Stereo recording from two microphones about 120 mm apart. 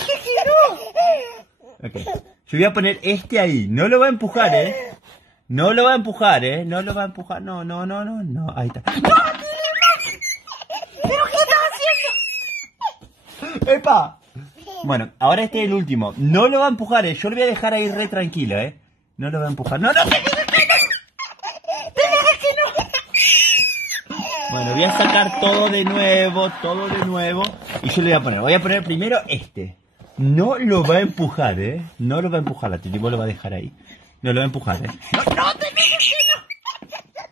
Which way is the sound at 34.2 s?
35° left (ahead or behind).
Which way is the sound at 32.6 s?
20° left (ahead or behind).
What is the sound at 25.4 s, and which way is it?
Mantra, 30° left (ahead or behind).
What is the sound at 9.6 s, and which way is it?
Squeak, 15° left (ahead or behind).